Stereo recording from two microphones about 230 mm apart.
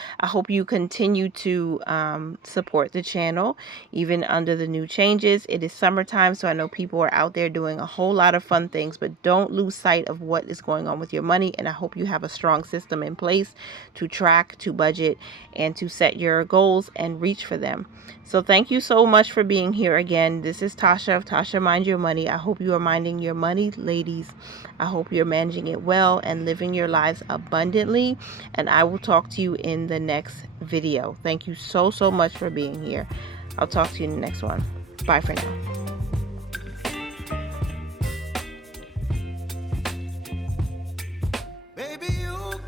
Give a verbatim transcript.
I hope you continue to um, support the channel, even under the new changes. It is summertime, so I know people are out there doing a whole lot of fun things, but don't lose sight of what is going on with your money. And I hope you have a strong system in place to track, to budget, and to set your goals and reach for them. So thank you so much for being here again. This is Tasha of Tasha Mind Your Money. I hope you are minding your money, ladies. I hope you're managing it well and living your lives abundantly. And I will talk to you in the next video. Thank you so, so much for being here. I'll talk to you in the next one. Bye for now.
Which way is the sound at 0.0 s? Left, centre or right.
Centre.